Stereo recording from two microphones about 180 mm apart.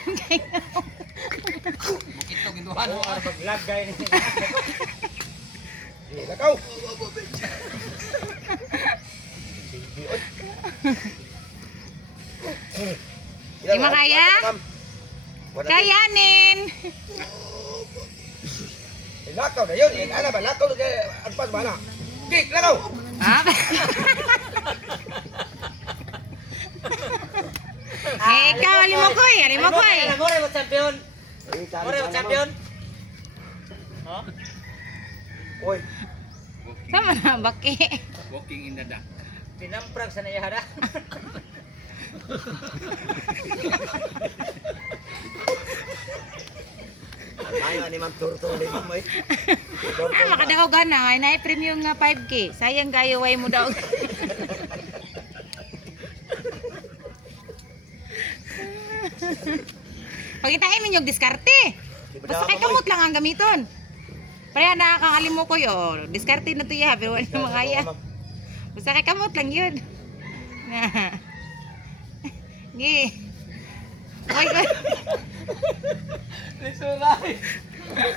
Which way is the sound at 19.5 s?
10° right (ahead or behind).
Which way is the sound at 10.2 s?
55° right (ahead or behind).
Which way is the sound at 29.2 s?
45° right (ahead or behind).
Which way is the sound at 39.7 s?
5° left (ahead or behind).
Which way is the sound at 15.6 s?
50° right (ahead or behind).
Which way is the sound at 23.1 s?
55° right (ahead or behind).